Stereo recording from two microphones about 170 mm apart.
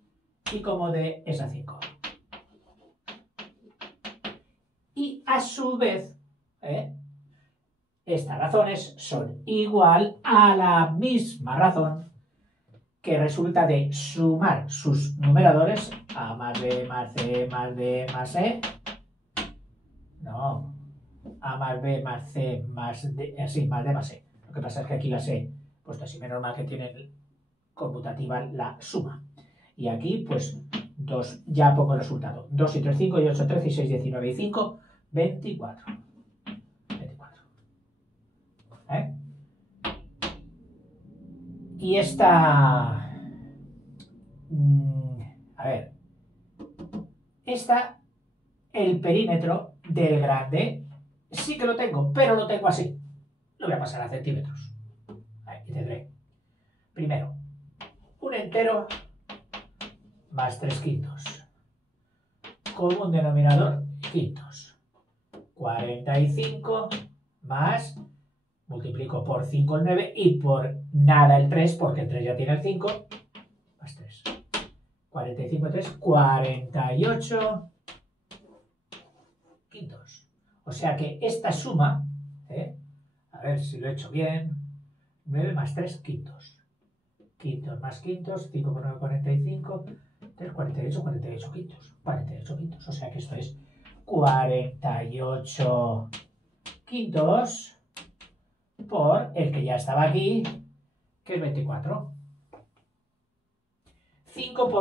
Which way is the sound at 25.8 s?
15° left (ahead or behind).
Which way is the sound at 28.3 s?
10° left (ahead or behind).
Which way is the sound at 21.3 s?
10° left (ahead or behind).